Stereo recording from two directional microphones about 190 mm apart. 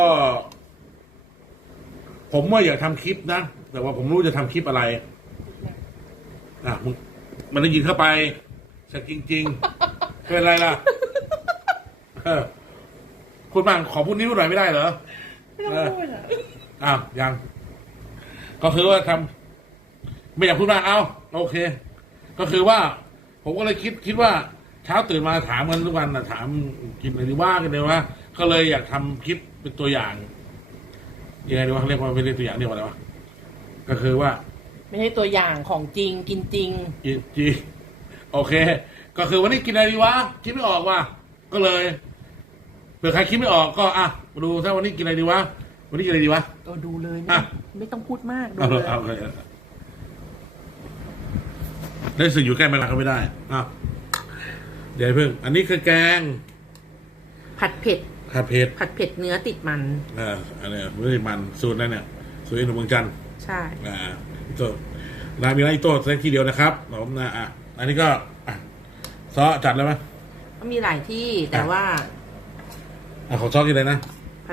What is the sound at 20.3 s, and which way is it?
A man's voice, 5° right (ahead or behind).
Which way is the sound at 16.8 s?
15° right (ahead or behind).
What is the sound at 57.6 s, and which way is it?
A woman's voice, 5° left (ahead or behind).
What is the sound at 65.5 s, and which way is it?
A woman's voice, 5° left (ahead or behind).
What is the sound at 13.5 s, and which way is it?
A man's voice, 10° right (ahead or behind).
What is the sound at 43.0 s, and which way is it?
A man's voice, 10° right (ahead or behind).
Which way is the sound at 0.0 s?
15° right (ahead or behind).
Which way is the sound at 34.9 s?
35° right (ahead or behind).